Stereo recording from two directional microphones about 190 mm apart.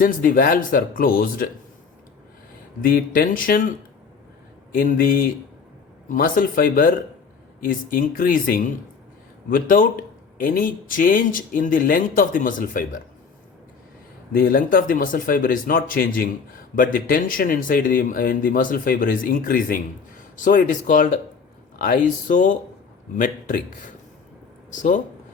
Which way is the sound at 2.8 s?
50° left (ahead or behind).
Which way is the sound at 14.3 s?
50° left (ahead or behind).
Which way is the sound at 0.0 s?
45° left (ahead or behind).